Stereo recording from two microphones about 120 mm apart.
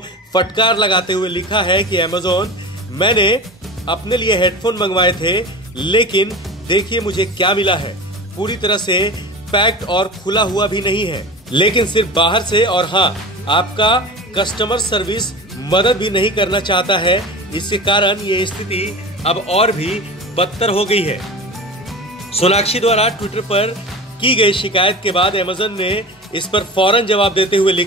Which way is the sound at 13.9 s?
40° left (ahead or behind).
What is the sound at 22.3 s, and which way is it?
Speech, 60° left (ahead or behind).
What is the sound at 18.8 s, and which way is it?
Speech, 60° left (ahead or behind).